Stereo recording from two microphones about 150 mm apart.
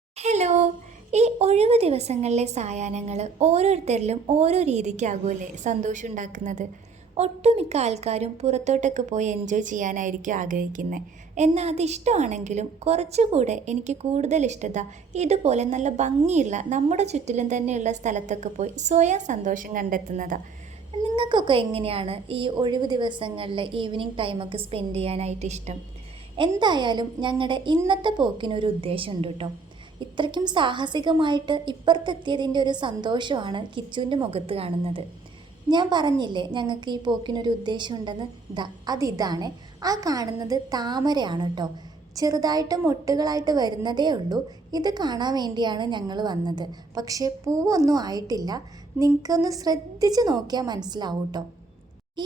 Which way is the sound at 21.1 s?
35° right (ahead or behind).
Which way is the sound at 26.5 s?
30° right (ahead or behind).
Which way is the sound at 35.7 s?
30° right (ahead or behind).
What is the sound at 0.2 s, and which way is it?
A woman's voice, 50° right (ahead or behind).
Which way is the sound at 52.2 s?
30° right (ahead or behind).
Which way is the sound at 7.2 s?
45° right (ahead or behind).